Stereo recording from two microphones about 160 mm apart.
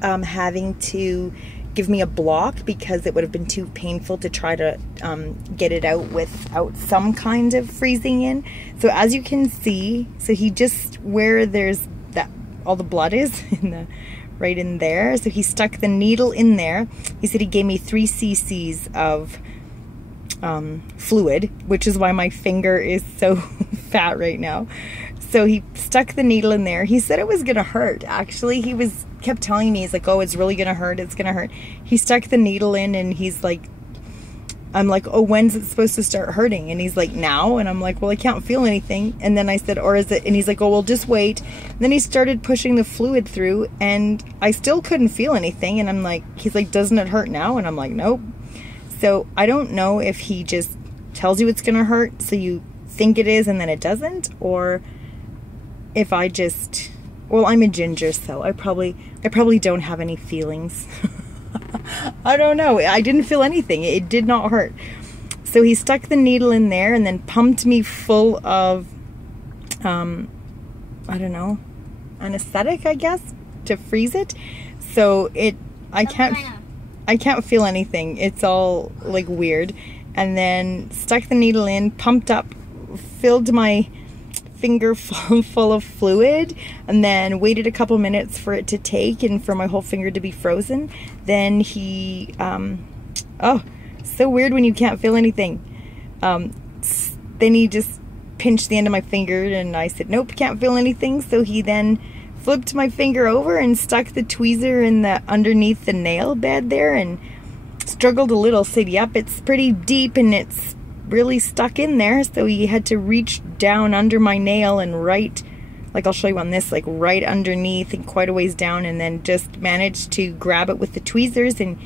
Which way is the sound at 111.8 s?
10° right (ahead or behind).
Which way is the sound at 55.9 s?
10° right (ahead or behind).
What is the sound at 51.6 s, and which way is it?
Speech, 10° right (ahead or behind).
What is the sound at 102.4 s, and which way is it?
Speech, 5° right (ahead or behind).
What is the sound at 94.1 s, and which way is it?
A woman's voice, 10° right (ahead or behind).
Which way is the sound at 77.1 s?
5° right (ahead or behind).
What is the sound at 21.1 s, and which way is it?
Speech, 5° right (ahead or behind).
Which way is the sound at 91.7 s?
45° right (ahead or behind).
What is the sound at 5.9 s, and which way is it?
A woman's voice, 20° right (ahead or behind).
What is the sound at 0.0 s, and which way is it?
Speech, centre (ahead or behind).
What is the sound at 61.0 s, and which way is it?
Speech, 10° right (ahead or behind).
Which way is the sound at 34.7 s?
10° right (ahead or behind).